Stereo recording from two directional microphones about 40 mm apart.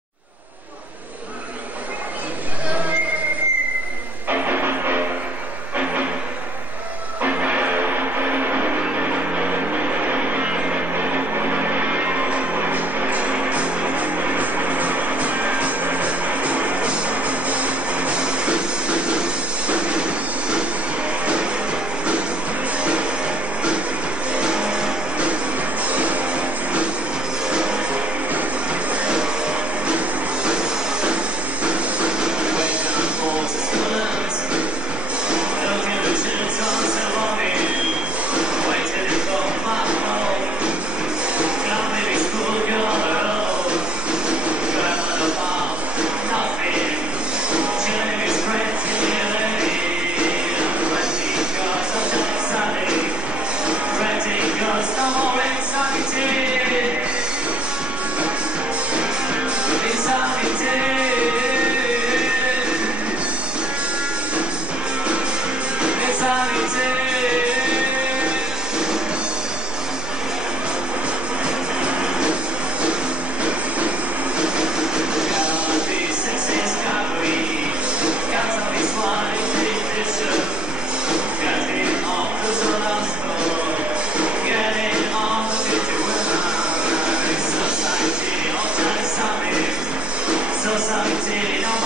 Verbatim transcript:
Society, no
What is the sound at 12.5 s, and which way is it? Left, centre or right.
Music, right.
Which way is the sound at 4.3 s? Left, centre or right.
Right.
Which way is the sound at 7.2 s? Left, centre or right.
Right.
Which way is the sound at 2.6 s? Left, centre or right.
Right.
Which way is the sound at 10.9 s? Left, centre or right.
Right.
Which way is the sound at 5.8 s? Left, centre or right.
Right.